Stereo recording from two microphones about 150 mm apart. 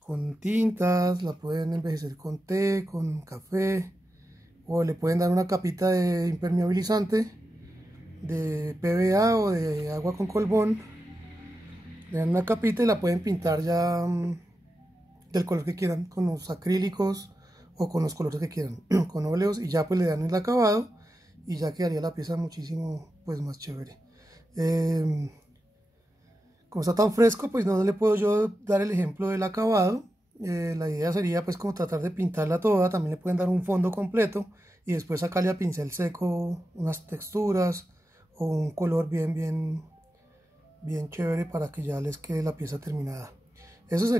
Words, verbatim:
con tintas, la pueden envejecer con té, con café, o le pueden dar una capita de impermeabilizante de P V A o de agua con colbón. Le dan una capita y la pueden pintar ya um, del color que quieran, con los acrílicos o con los colores que quieran, con óleos, y ya pues le dan el acabado y ya quedaría la pieza muchísimo pues más chévere. Eh, como está tan fresco, pues no le puedo yo dar el ejemplo del acabado. Eh, la idea sería pues como tratar de pintarla toda. También le pueden dar un fondo completo y después sacarle a pincel seco unas texturas o un color bien bien bien chévere para que ya les quede la pieza terminada. Eso sería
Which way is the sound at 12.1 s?
15° right (ahead or behind).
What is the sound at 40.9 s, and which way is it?
Speech, 15° right (ahead or behind).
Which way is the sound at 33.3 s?
10° right (ahead or behind).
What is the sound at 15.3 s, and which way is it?
Speech, 20° right (ahead or behind).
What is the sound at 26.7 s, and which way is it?
Speech, 20° right (ahead or behind).